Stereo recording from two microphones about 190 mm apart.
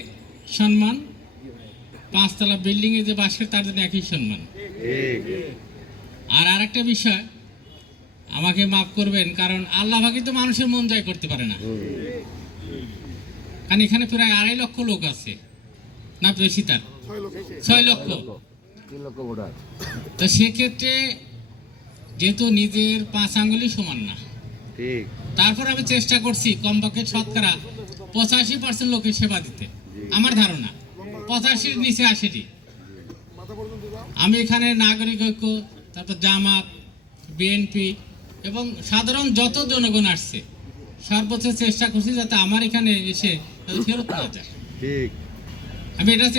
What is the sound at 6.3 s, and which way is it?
A man's voice, 55° right (ahead or behind).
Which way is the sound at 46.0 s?
55° right (ahead or behind).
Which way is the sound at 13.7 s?
55° right (ahead or behind).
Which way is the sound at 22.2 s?
60° right (ahead or behind).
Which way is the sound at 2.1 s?
55° right (ahead or behind).